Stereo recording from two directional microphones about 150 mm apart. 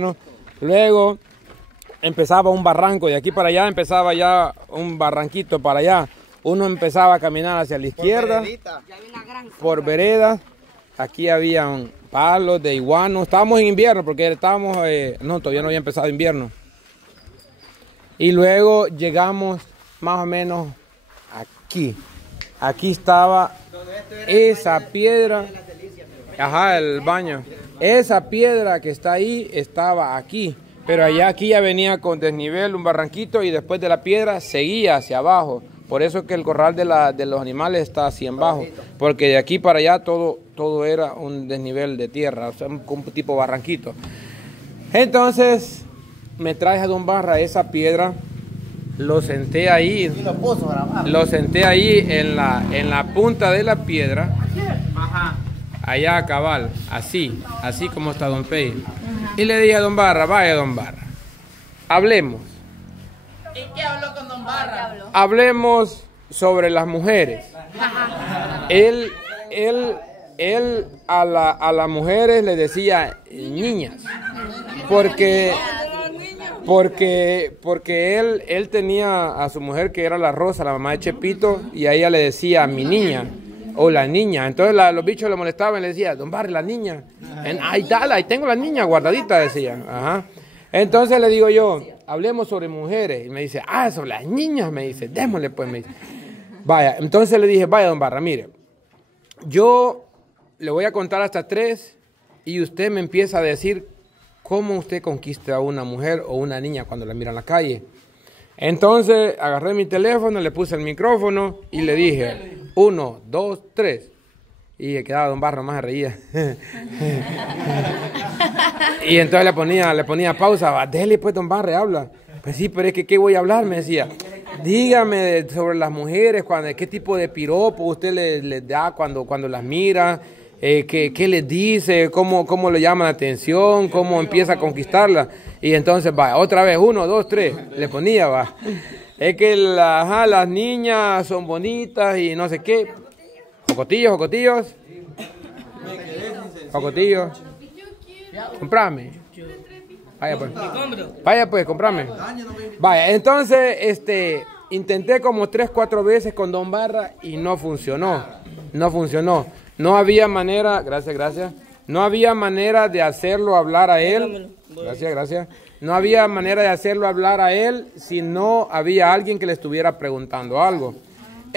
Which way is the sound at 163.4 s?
20° right (ahead or behind).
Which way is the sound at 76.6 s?
30° right (ahead or behind).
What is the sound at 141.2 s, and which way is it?
A man's voice, 5° left (ahead or behind).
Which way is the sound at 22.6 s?
20° right (ahead or behind).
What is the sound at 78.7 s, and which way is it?
Speech, 20° right (ahead or behind).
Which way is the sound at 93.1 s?
10° right (ahead or behind).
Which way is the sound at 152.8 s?
25° right (ahead or behind).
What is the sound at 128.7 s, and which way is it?
A man's voice, 10° right (ahead or behind).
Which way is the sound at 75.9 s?
40° left (ahead or behind).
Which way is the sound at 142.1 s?
5° right (ahead or behind).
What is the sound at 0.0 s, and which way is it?
Speech, 35° right (ahead or behind).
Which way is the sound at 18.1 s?
25° right (ahead or behind).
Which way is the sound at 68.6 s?
5° right (ahead or behind).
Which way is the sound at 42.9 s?
20° right (ahead or behind).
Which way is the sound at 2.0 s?
25° right (ahead or behind).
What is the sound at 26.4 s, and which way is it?
Speech, 5° right (ahead or behind).